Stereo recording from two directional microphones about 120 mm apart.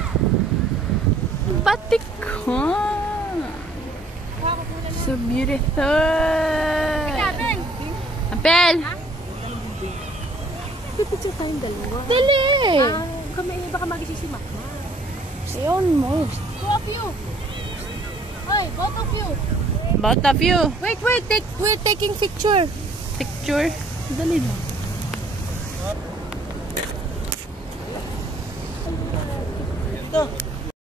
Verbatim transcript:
Batikon. So beautiful. Apel. Pipicture tayong dalawa. Dali. Ah, kami baka magising si Mama. Say almost. Two of you. Hey, both of you. Both of you. Wait, wait. Take, we're taking picture. Picture. Dali lang. Ito.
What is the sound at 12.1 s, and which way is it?
Speech, 45° right (ahead or behind).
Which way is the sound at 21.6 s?
35° right (ahead or behind).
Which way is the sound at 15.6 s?
25° right (ahead or behind).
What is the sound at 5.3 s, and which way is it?
Speech, 10° left (ahead or behind).